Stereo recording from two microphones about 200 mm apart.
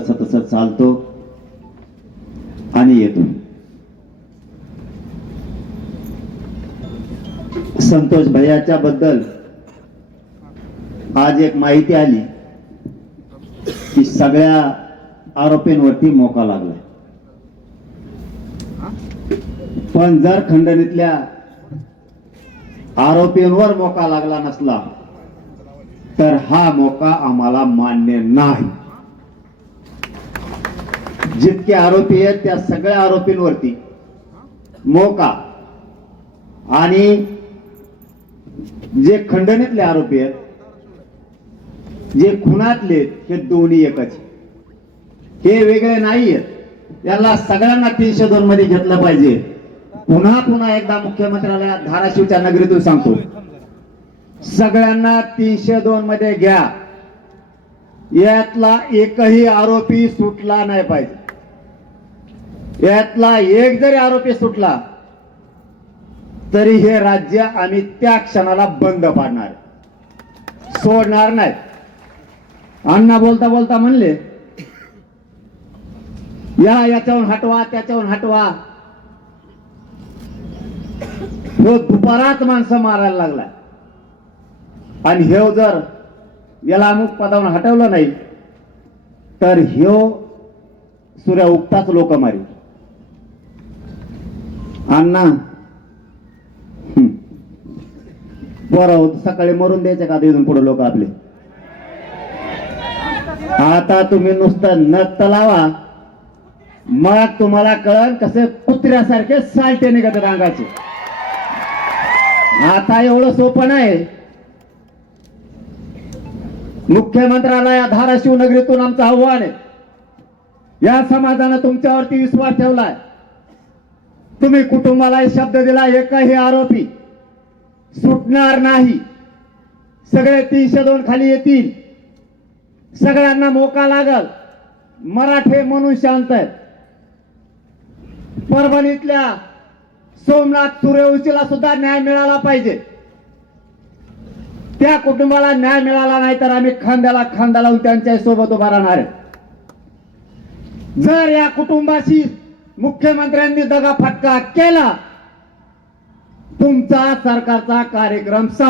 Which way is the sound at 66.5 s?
45° left (ahead or behind).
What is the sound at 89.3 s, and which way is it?
Speech, 45° left (ahead or behind).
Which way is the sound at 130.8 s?
55° left (ahead or behind).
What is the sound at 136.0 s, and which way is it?
A man's voice, 40° left (ahead or behind).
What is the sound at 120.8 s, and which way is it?
A man's voice, 45° left (ahead or behind).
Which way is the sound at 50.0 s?
50° left (ahead or behind).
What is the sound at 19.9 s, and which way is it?
Speech, 40° left (ahead or behind).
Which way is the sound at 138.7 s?
40° left (ahead or behind).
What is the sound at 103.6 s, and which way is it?
A man's voice, 45° left (ahead or behind).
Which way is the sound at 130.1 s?
45° left (ahead or behind).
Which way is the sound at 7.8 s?
40° left (ahead or behind).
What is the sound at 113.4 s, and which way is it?
A man's voice, 45° left (ahead or behind).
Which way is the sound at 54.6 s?
50° left (ahead or behind).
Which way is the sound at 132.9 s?
45° left (ahead or behind).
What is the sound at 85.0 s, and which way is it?
Speech, 45° left (ahead or behind).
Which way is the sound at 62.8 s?
45° left (ahead or behind).